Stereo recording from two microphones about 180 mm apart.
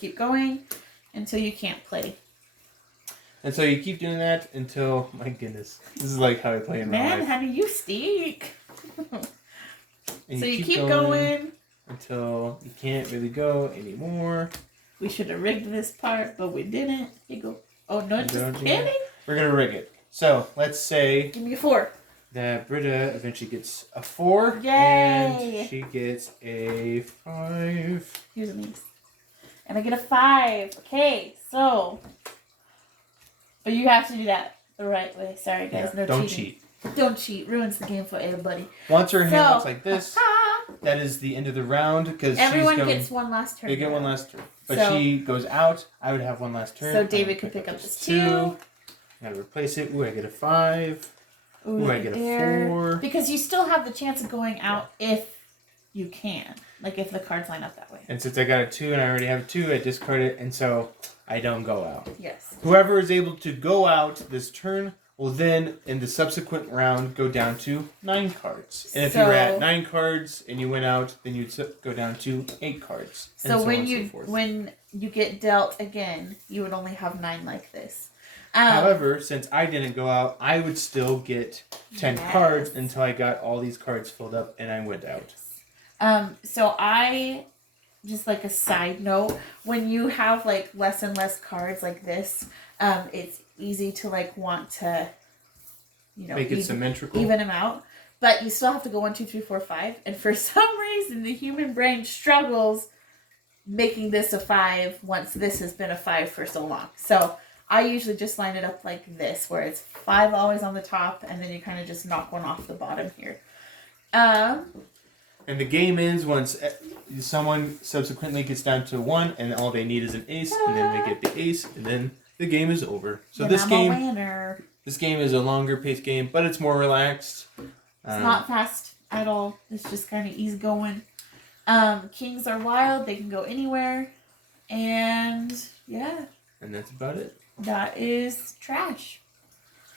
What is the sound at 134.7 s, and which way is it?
Speech, 40° left (ahead or behind).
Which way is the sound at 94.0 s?
35° left (ahead or behind).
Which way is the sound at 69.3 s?
45° right (ahead or behind).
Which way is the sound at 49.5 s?
40° right (ahead or behind).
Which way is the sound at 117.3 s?
25° right (ahead or behind).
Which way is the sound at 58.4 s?
40° right (ahead or behind).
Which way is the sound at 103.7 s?
50° left (ahead or behind).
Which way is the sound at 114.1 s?
50° left (ahead or behind).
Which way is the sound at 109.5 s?
35° left (ahead or behind).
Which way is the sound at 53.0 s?
40° left (ahead or behind).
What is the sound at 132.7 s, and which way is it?
Speech, 40° left (ahead or behind).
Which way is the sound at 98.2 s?
50° left (ahead or behind).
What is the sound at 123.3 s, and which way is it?
Speech, 35° right (ahead or behind).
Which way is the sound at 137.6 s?
30° left (ahead or behind).